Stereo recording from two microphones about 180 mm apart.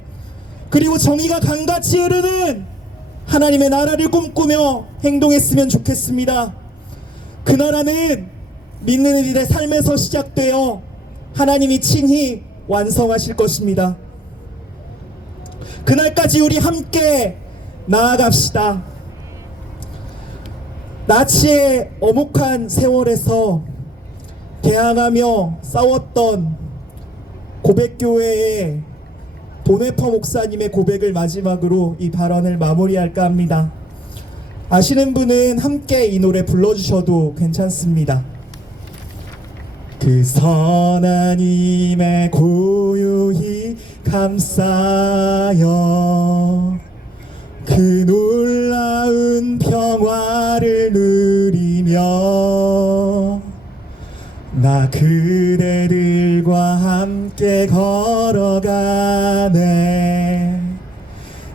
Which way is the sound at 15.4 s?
25° left (ahead or behind).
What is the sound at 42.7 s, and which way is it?
Music, 25° left (ahead or behind).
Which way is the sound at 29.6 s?
30° left (ahead or behind).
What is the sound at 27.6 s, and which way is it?
A man's voice, 30° left (ahead or behind).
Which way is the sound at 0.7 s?
30° left (ahead or behind).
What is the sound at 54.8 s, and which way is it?
Mantra, 30° left (ahead or behind).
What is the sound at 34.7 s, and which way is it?
A man's voice, 30° left (ahead or behind).